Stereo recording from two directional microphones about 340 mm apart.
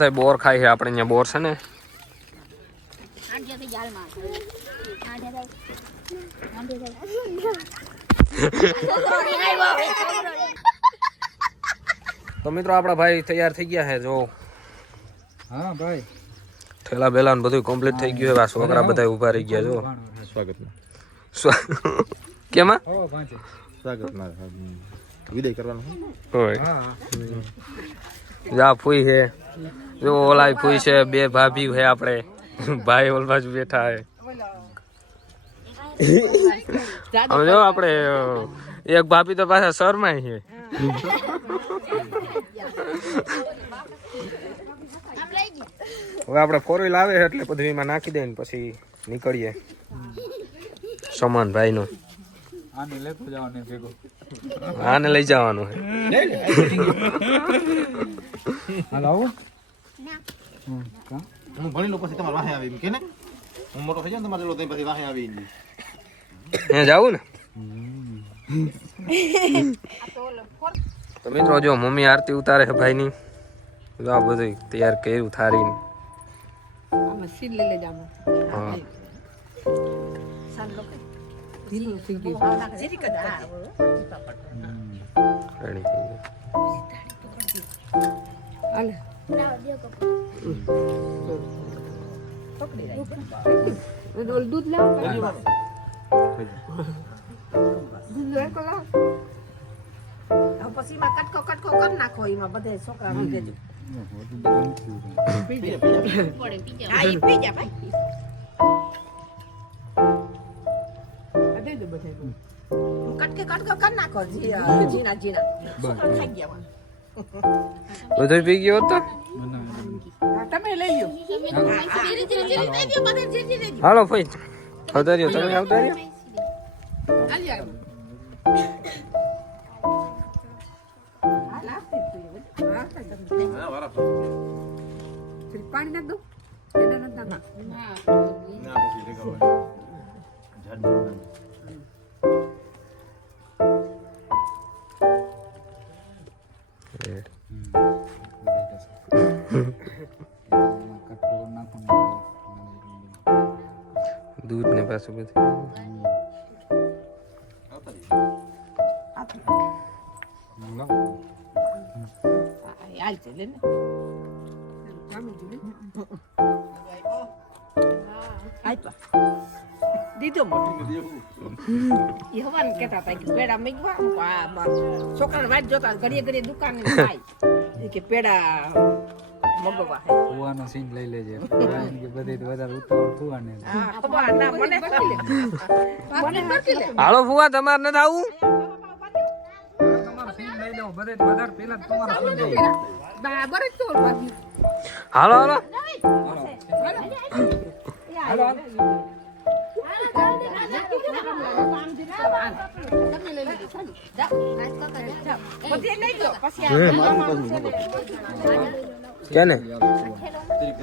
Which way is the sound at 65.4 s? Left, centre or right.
Right.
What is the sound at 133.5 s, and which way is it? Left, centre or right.
Music, centre.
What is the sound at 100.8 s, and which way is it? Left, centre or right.
Speech, centre.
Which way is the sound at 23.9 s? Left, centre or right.
Centre.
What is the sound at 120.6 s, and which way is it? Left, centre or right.
A woman's voice, centre.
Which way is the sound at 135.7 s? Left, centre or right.
Centre.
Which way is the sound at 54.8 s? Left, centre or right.
Centre.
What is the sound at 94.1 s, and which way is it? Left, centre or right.
Speech, centre.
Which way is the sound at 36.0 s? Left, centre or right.
Centre.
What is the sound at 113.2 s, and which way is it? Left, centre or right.
Speech, centre.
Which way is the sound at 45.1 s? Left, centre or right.
Left.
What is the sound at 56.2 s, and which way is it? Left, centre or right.
Speech, right.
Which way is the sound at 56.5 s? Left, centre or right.
Centre.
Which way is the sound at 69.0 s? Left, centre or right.
Centre.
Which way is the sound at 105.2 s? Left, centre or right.
Centre.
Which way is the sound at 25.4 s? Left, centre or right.
Centre.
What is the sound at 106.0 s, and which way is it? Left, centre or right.
Speech, right.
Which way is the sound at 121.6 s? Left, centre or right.
Centre.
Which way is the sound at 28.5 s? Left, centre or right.
Centre.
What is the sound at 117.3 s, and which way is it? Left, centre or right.
Speech, centre.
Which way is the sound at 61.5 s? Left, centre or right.
Centre.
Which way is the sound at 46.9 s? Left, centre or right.
Centre.